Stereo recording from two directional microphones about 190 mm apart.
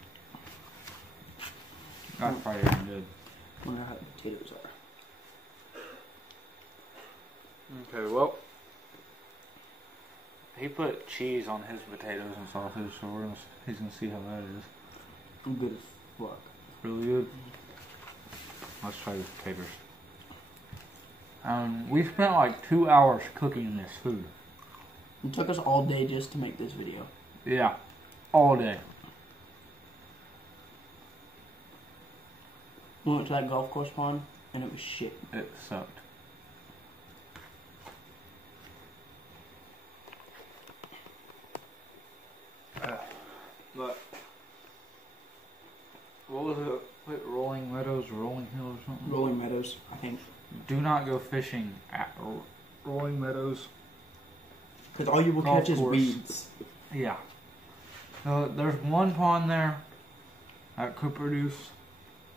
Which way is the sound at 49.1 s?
35° left (ahead or behind).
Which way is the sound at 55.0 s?
35° left (ahead or behind).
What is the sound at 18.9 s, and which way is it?
Speech, 5° right (ahead or behind).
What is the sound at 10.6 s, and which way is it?
Speech, 5° right (ahead or behind).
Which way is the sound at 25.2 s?
30° left (ahead or behind).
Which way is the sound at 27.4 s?
10° right (ahead or behind).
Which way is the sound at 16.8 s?
10° right (ahead or behind).